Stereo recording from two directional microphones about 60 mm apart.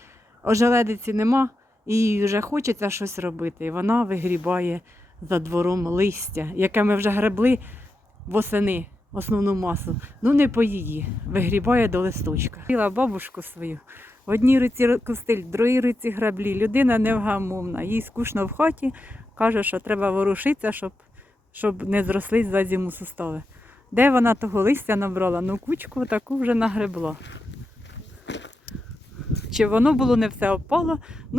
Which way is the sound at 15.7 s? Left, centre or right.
Right.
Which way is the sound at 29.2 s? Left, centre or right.
Centre.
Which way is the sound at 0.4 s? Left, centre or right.
Right.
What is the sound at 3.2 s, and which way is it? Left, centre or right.
Speech, right.